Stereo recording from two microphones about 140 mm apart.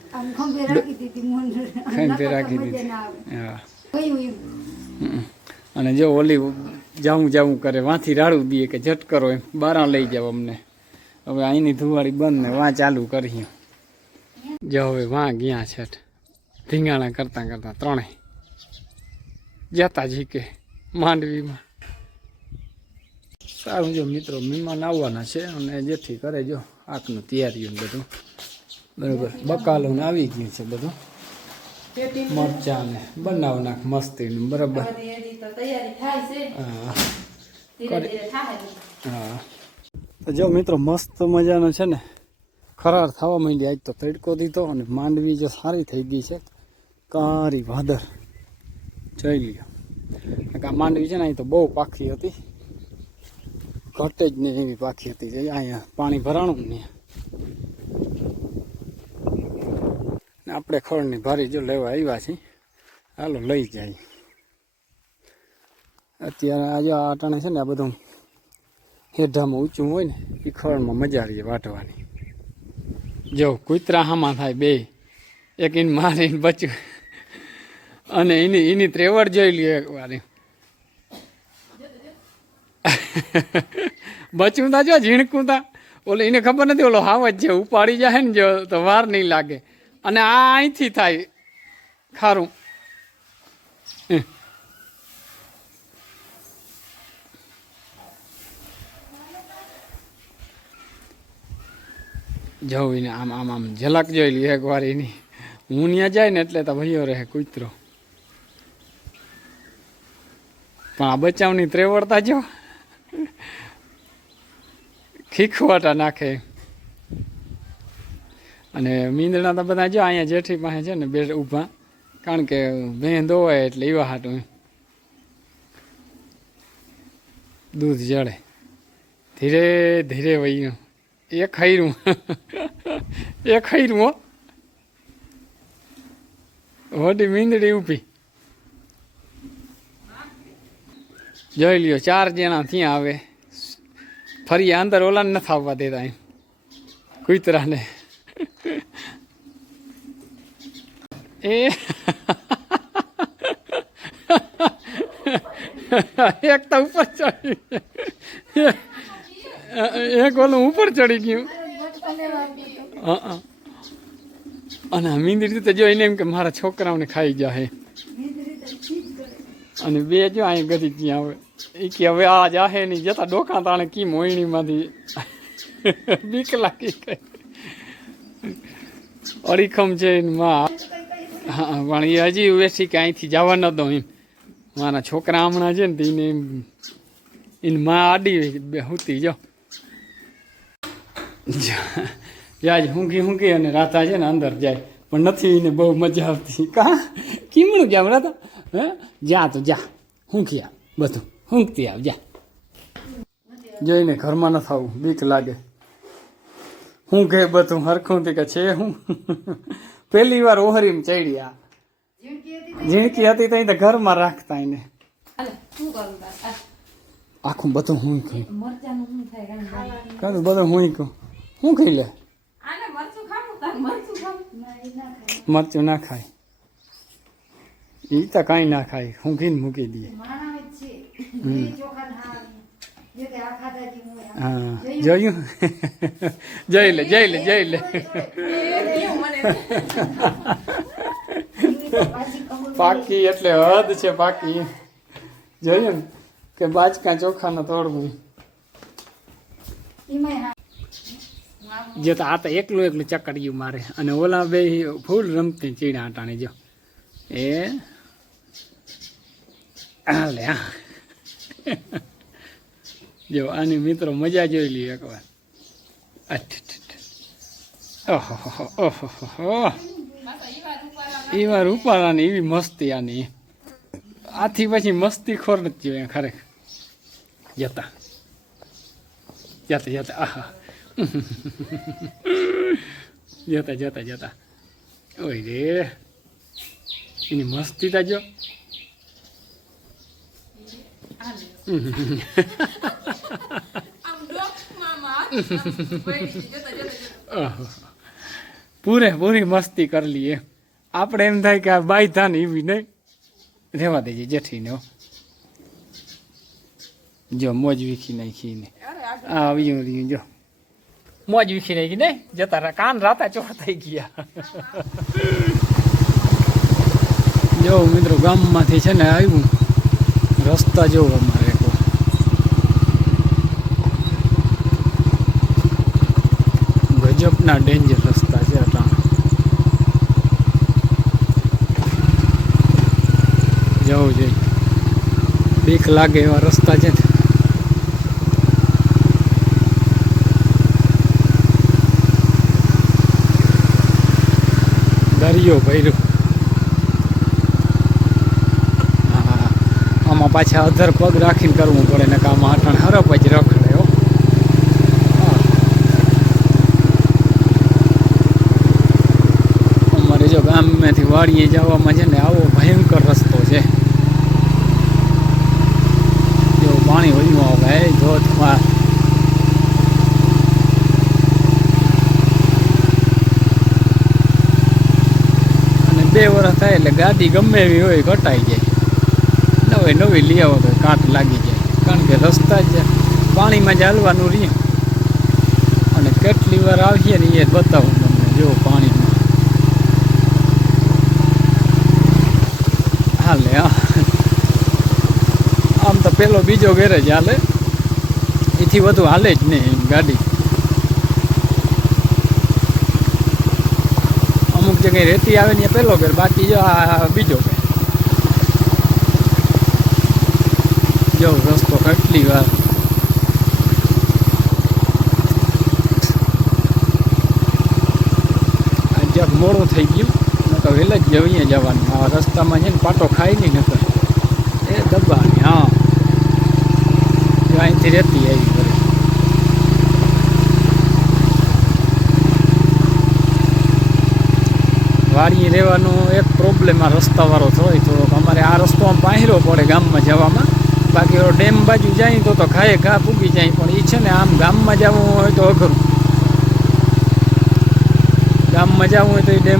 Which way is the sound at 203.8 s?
25° right (ahead or behind).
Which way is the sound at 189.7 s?
15° right (ahead or behind).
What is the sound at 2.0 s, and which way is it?
Speech, 5° right (ahead or behind).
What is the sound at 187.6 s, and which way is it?
Speech, 5° right (ahead or behind).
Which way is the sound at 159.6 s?
Centre (ahead or behind).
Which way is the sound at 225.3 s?
15° right (ahead or behind).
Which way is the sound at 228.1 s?
20° right (ahead or behind).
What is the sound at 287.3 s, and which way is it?
A man's voice, 5° right (ahead or behind).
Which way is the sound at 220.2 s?
20° right (ahead or behind).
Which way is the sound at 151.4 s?
Centre (ahead or behind).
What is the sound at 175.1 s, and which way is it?
Speech, 25° right (ahead or behind).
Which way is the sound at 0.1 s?
5° right (ahead or behind).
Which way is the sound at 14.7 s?
Centre (ahead or behind).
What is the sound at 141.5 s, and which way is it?
Speech, 5° right (ahead or behind).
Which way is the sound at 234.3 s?
20° right (ahead or behind).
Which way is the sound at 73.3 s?
Centre (ahead or behind).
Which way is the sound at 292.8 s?
Centre (ahead or behind).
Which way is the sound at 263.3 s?
Centre (ahead or behind).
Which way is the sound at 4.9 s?
5° right (ahead or behind).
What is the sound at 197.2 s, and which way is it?
A woman's voice, 45° right (ahead or behind).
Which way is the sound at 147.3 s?
Centre (ahead or behind).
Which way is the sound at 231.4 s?
20° right (ahead or behind).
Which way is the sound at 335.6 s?
Centre (ahead or behind).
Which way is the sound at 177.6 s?
Centre (ahead or behind).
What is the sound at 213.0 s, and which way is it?
Speech, 20° right (ahead or behind).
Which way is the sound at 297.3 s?
Centre (ahead or behind).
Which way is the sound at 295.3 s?
Centre (ahead or behind).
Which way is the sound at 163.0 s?
5° right (ahead or behind).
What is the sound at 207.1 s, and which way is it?
Speech, 20° right (ahead or behind).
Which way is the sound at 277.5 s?
5° right (ahead or behind).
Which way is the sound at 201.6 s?
45° right (ahead or behind).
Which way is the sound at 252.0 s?
5° right (ahead or behind).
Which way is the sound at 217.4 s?
25° right (ahead or behind).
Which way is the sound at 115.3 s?
Centre (ahead or behind).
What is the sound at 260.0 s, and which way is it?
Speech, centre (ahead or behind).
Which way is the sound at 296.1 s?
25° right (ahead or behind).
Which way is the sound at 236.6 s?
10° right (ahead or behind).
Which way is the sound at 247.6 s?
15° right (ahead or behind).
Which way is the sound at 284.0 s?
5° right (ahead or behind).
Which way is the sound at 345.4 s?
Centre (ahead or behind).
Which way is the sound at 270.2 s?
30° right (ahead or behind).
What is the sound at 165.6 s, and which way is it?
Speech, centre (ahead or behind).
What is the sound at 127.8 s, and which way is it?
Speech, centre (ahead or behind).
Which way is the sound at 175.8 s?
10° right (ahead or behind).